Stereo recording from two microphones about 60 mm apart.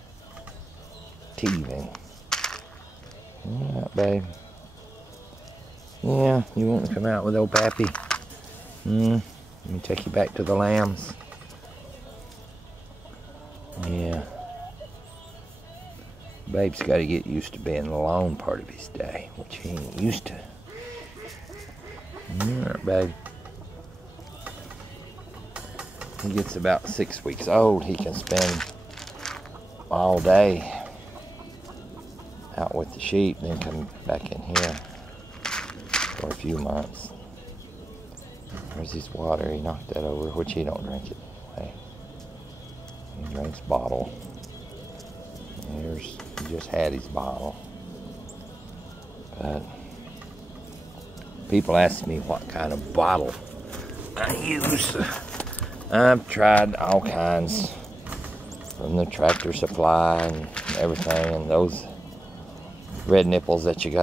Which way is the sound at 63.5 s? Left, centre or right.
Left.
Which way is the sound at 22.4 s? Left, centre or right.
Right.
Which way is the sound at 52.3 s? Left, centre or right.
Centre.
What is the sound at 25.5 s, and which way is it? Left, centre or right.
Engine, centre.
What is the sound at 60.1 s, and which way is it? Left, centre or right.
Speech, centre.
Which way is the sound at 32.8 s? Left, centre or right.
Centre.